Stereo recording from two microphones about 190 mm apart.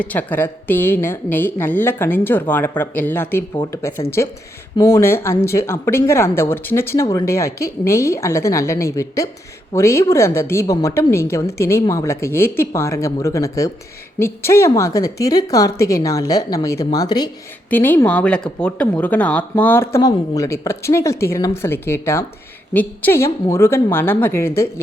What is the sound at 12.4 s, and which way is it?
Speech, 10° left (ahead or behind).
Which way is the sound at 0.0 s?
10° left (ahead or behind).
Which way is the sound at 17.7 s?
10° left (ahead or behind).